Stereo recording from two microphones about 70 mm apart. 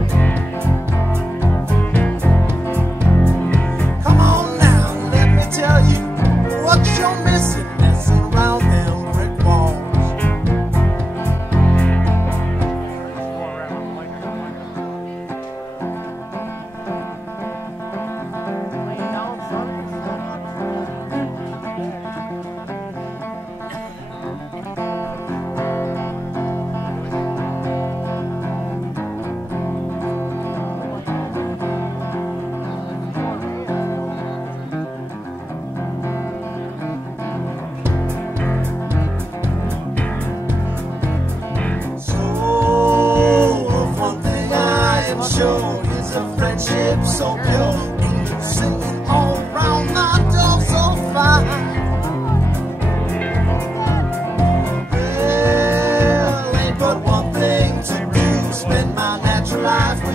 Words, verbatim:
Come on now, let me tell you what you're missing, messing around them brick walls. Sure, it's a friendship so pure, England singing all round my door so fine. Well, ain't but one thing to do, spend my natural life with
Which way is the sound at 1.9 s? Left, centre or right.
Left.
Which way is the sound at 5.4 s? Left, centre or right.
Right.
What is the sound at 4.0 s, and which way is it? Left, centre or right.
Music, right.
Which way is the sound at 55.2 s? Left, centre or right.
Right.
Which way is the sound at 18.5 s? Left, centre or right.
Left.